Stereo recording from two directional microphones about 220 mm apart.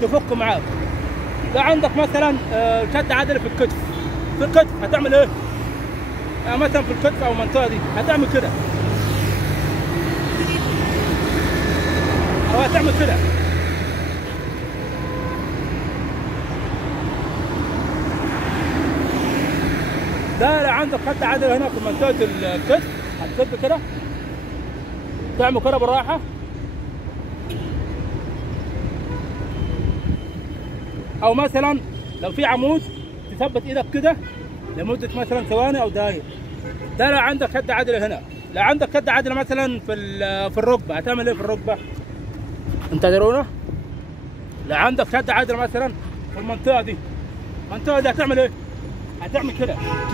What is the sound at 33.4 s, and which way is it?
Speech, 5° right (ahead or behind).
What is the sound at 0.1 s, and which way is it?
Speech, 5° right (ahead or behind).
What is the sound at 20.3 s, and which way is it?
Speech, 15° right (ahead or behind).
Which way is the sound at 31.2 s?
10° right (ahead or behind).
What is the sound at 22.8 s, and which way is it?
Vehicle, 50° right (ahead or behind).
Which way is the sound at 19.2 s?
40° right (ahead or behind).